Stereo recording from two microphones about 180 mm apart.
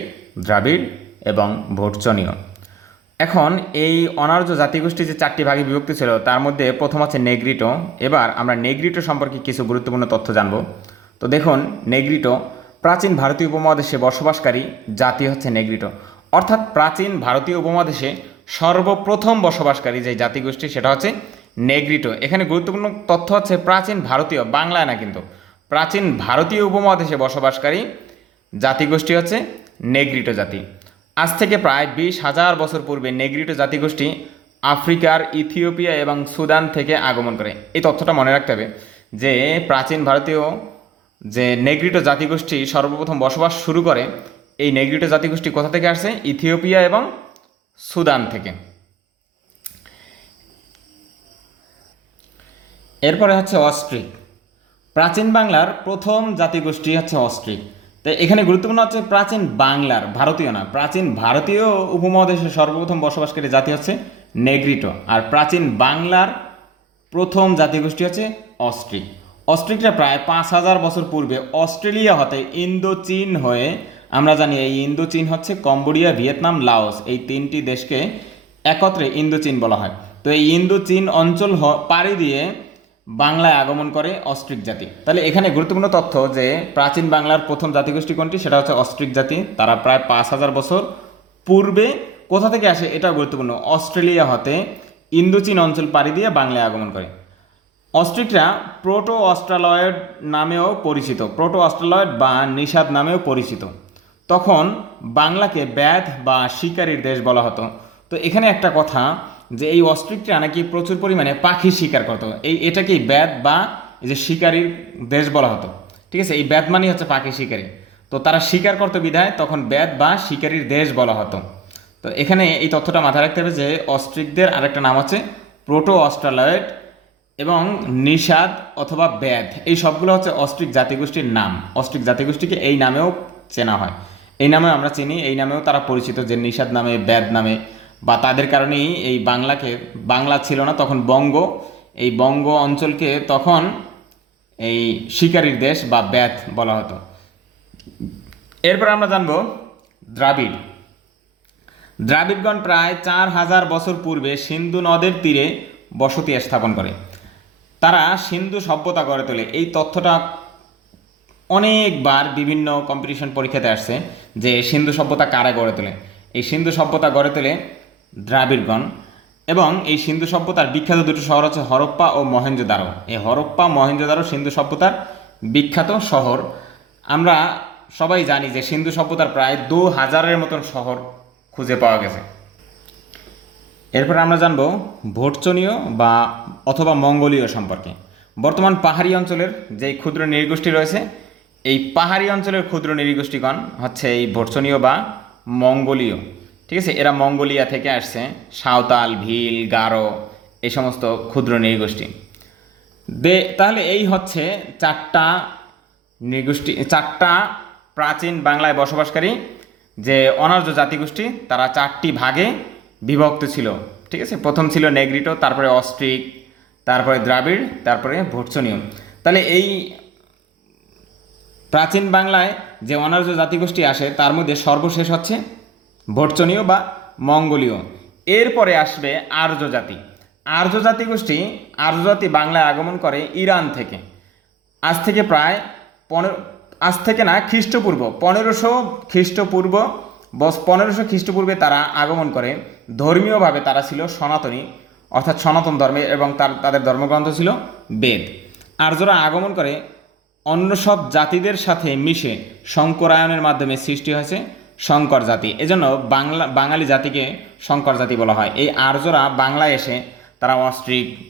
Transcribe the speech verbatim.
দ্রাবিড় এবং ভোটচনীয়। এখন এই অনার্য জাতিগোষ্ঠী যে চারটি ভাগে বিভক্ত ছিল তার মধ্যে প্রথম আছে নেগ্রিটো। এবার আমরা নেগ্রিটো সম্পর্কে কিছু গুরুত্বপূর্ণ তথ্য জানব। তো দেখুন, নেগ্রিটো প্রাচীন ভারতীয় উপমহাদেশে বসবাসকারী জাতি হচ্ছে নেগ্রিটো, অর্থাৎ প্রাচীন ভারতীয় উপমহাদেশে সর্বপ্রথম বসবাসকারী যে জাতিগোষ্ঠী সেটা হচ্ছে নেগ্রিটো। এখানে গুরুত্বপূর্ণ তথ্য হচ্ছে প্রাচীন ভারতীয়, বাংলায় না কিন্তু, প্রাচীন ভারতীয় উপমহাদেশে বসবাসকারী জাতিগোষ্ঠী হচ্ছে নেগ্রিটো জাতি। আজ থেকে প্রায় বিশ হাজার বছর পূর্বে নেগ্রিটো জাতিগোষ্ঠী আফ্রিকার ইথিওপিয়া এবং সুদান থেকে আগমন করে। এই তথ্যটা মনে রাখতে হবে যে প্রাচীন ভারতীয় যে নেগ্রিটো জাতিগোষ্ঠী সর্বপ্রথম বসবাস শুরু করে, এই নেগ্রিটো জাতিগোষ্ঠী কোথা থেকে আসছে? ইথিওপিয়া এবং সুদান থেকে। এরপরে হচ্ছে অস্ট্রিক। প্রাচীন বাংলার প্রথম জাতিগোষ্ঠী হচ্ছে অস্ট্রিক। তো এখানে গুরুত্বপূর্ণ হচ্ছে প্রাচীন বাংলার, ভারতীয় না, প্রাচীন ভারতীয় উপমহাদেশে সর্বপ্রথম বসবাসকারী জাতি হচ্ছে নেগ্রিটো, আর প্রাচীন বাংলার প্রথম জাতিগোষ্ঠী হচ্ছে অস্ট্রিক। অস্ট্রিকরা প্রায় পাঁচ হাজার বছর পূর্বে অস্ট্রেলিয়া হতে ইন্দো চীন হয়ে, আমরা জানি এই ইন্দো চীন হচ্ছে কম্বোডিয়া, ভিয়েতনাম, লাওস, এই তিনটি দেশকে একত্রে ইন্দো চীন বলা হয়। তো এই ইন্দো চীন অঞ্চল পাড়ি দিয়ে বাংলায় আগমন করে অস্ট্রিক জাতি। তাহলে এখানে গুরুত্বপূর্ণ তথ্য যে প্রাচীন বাংলার প্রথম জাতিগোষ্ঠী কোনটি? সেটা হচ্ছে অস্ট্রিক জাতি। তারা প্রায় পাঁচ হাজার বছর পূর্বে কোথা থেকে আসে? এটা গুরুত্বপূর্ণ, অস্ট্রেলিয়া হতে ইন্দোচীন অঞ্চল পাড়ি দিয়ে বাংলায় আগমন করে। অস্ট্রিকরা প্রোটো অস্ট্রালয়েড নামেও পরিচিত, প্রোটো অস্ট্রালয়েড বা নিষাদ নামেও পরিচিত। তখন বাংলাকে ব্যাধ বা শিকারীর দেশ বলা হতো। তো এখানে একটা কথা যে এই অস্ট্রিকরা নাকি প্রচুর পরিমাণে পাখি শিকার করতো, এই এটাকেই ব্যাধ বা এই যে শিকারীর দেশ বলা হতো। ঠিক আছে, এই ব্যাধ মানে হচ্ছে পাখি শিকারী। তো তারা শিকার করতো বিধায় তখন ব্যাধ বা শিকারীর দেশ বলা হতো। তো এখানে এই তথ্যটা মাথায় রাখতে হবে যে অস্ট্রিকদের আরেকটা নাম হচ্ছে প্রোটো অস্ট্রালয়েড এবং নিষাদ অথবা ব্যাধ, এই সবগুলো হচ্ছে অস্ট্রিক জাতিগোষ্ঠীর নাম। অস্ট্রিক জাতিগোষ্ঠীকে এই নামেও চেনা হয়, এই নামেও আমরা চিনি, এই নামেও তারা পরিচিত, যে নিষাদ নামে, ব্যাধ নামে, বা তাদের কারণেই এই বাংলাকে, বাংলা ছিল না তখন বঙ্গ, এই বঙ্গ অঞ্চলকে তখন এই শিকারীর দেশ বা ব্যাধ বলা হতো। এরপর আমরা জানব দ্রাবিড়। দ্রাবিড়গণ প্রায় চার হাজার বছর পূর্বে সিন্ধু নদের তীরে বসতি স্থাপন করে, তারা সিন্ধু সভ্যতা গড়ে তোলে। এই তথ্যটা অনেকবার বিভিন্ন কম্পিটিশন পরীক্ষাতে আসছে যে সিন্ধু সভ্যতা কারা গড়ে তোলে। এই সিন্ধু সভ্যতা গড়ে তোলে দ্রাবিড়গণ, এবং এই সিন্ধু সভ্যতার বিখ্যাত দুটো শহর হচ্ছে হরপ্পা ও মহেঞ্জোদারো। এই হরপ্পা মহেঞ্জোদারো সিন্ধু সভ্যতার বিখ্যাত শহর। আমরা সবাই জানি যে সিন্ধু সভ্যতার প্রায় দু হাজারের মতন শহর খুঁজে পাওয়া গেছে। এরপর আমরা জানব ভোটচনীয় বা অথবা মঙ্গোলীয় সম্পর্কে। বর্তমান পাহাড়ি অঞ্চলের যে ক্ষুদ্র নৃগোষ্ঠী রয়েছে, এই পাহাড়ি অঞ্চলের ক্ষুদ্র নৃগোষ্ঠীগণ হচ্ছে এই ভোটচনীয় বা মঙ্গোলীয়। ঠিক আছে, এরা মঙ্গোলিয়া থেকে আসছে, সাঁওতাল, ভিল, গারো, এই সমস্ত ক্ষুদ্র নৃগোষ্ঠী। দে তাহলে এই হচ্ছে চারটা নৃগোষ্ঠী, চারটা প্রাচীন বাংলায় বসবাসকারী যে অনার্য জাতিগোষ্ঠী, তারা চারটি ভাগে বিভক্ত ছিল। ঠিক আছে, প্রথম ছিল নেগ্রিটো, তারপরে অস্ট্রিক, তারপরে দ্রাবিড়, তারপরে ভোটচনীয়। তাহলে এই প্রাচীন বাংলায় যে অনার্য জাতিগোষ্ঠী আসে তার মধ্যে সর্বশেষ হচ্ছে ভোটচনীয় বা মঙ্গোলীয়। এরপরে আসবে আর্য জাতি। আর্য জাতিগোষ্ঠী, আর্য জাতি বাংলায় আগমন করে ইরান থেকে। আজ থেকে প্রায় পনেরো আজ থেকে না খ্রিস্টপূর্ব পনেরোশো খ্রিস্টপূর্ব বস পনেরোশো খ্রিস্টপূর্বে তারা আগমন করে। ধর্মীয়ভাবে তারা ছিল সনাতনী, অর্থাৎ সনাতন ধর্মে, এবং তার তাদের ধর্মগ্রন্থ ছিল বেদ। আর্যরা আগমন করে অন্য সব জাতিদের সাথে মিশে শঙ্করায়নের মাধ্যমে সৃষ্টি হয়েছে শঙ্কর জাতি। এজন্য বাংলা বাঙালি জাতিকে শঙ্কর জাতি বলা হয়। এই আর্যরা বাংলায় এসে তারা অস্ট্রিক,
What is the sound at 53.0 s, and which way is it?
A man's voice, 30° left (ahead or behind).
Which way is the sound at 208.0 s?
Centre (ahead or behind).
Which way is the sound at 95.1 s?
40° left (ahead or behind).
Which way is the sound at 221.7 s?
35° left (ahead or behind).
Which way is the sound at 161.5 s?
35° left (ahead or behind).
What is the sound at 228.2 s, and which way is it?
A man's voice, 15° left (ahead or behind).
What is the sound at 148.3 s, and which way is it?
Speech, 5° left (ahead or behind).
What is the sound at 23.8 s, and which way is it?
A man's voice, centre (ahead or behind).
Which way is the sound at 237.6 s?
15° left (ahead or behind).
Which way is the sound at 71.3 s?
40° left (ahead or behind).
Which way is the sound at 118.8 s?
35° left (ahead or behind).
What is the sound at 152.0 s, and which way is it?
Speech, 30° left (ahead or behind).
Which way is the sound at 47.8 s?
5° left (ahead or behind).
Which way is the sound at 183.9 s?
20° left (ahead or behind).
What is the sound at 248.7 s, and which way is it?
A man's voice, 35° left (ahead or behind).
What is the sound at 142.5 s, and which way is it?
Speech, 35° left (ahead or behind).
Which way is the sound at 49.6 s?
5° left (ahead or behind).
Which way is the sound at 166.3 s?
30° left (ahead or behind).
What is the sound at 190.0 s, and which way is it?
A man's voice, 5° left (ahead or behind).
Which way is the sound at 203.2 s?
30° left (ahead or behind).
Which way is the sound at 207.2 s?
15° left (ahead or behind).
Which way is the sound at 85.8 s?
15° left (ahead or behind).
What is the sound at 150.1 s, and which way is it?
A man's voice, 25° left (ahead or behind).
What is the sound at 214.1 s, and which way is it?
A man's voice, 5° left (ahead or behind).